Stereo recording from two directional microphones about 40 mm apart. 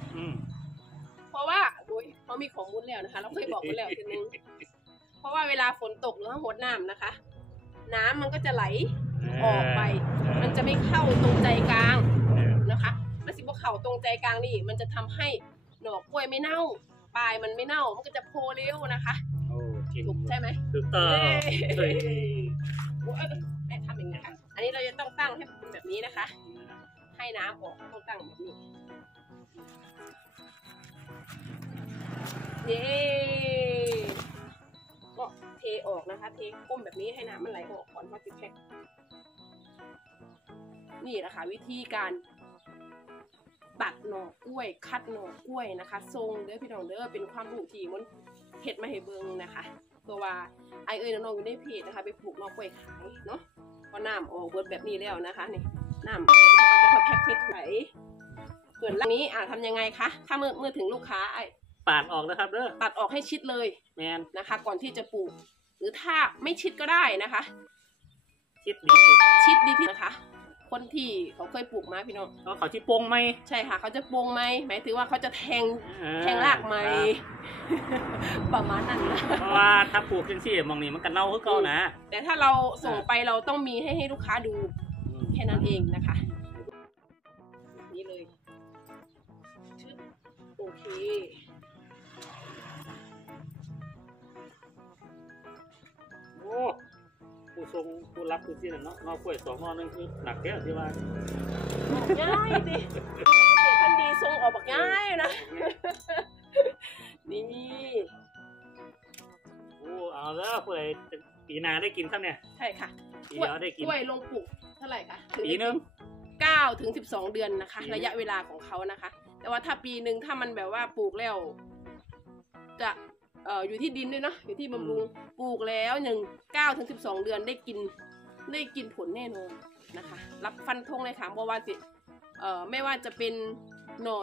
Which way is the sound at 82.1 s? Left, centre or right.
Centre.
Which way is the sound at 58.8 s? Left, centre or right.
Right.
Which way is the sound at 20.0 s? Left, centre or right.
Centre.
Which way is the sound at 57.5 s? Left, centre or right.
Centre.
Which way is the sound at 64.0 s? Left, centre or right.
Right.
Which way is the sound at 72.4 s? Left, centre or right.
Right.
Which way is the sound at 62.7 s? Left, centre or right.
Centre.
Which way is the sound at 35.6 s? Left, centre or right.
Left.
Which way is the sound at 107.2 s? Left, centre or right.
Centre.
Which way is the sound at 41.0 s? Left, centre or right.
Centre.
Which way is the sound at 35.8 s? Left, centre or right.
Left.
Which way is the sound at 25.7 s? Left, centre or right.
Centre.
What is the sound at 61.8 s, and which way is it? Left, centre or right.
Speech, right.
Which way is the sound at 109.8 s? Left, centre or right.
Centre.